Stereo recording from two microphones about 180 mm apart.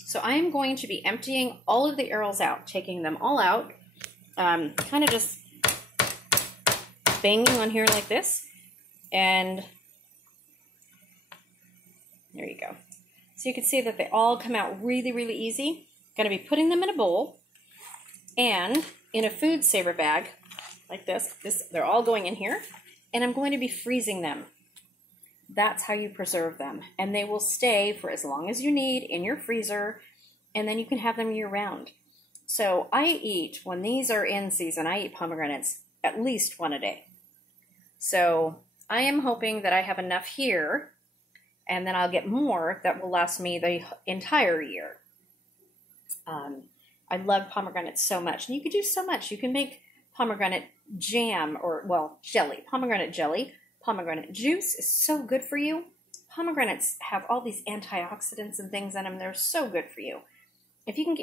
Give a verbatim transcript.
So I'm going to be emptying all of the arils out, taking them all out, um, kind of just banging on here like this, and there you go. So you can see that they all come out really, really easy. Going to be putting them in a bowl and in a food saver bag like this. This they're all going in here, and I'm going to be freezing them. That's how you preserve them, and they will stay for as long as you need in your freezer, and then you can have them year round. So I eat, when these are in season, I eat pomegranates at least one a day. So I am hoping that I have enough here, and then I'll get more that will last me the entire year. Um, I love pomegranates so much, and you can do so much. You can make pomegranate jam, or, well, jelly, pomegranate jelly. Pomegranate juice is so good for you. Pomegranates have all these antioxidants and things in them. They're so good for you. If you can get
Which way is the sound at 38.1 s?
5° left (ahead or behind).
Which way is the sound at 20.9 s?
5° right (ahead or behind).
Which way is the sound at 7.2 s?
5° right (ahead or behind).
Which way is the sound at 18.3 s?
10° right (ahead or behind).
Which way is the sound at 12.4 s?
5° right (ahead or behind).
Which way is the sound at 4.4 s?
10° right (ahead or behind).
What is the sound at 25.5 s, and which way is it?
Speech, 15° left (ahead or behind).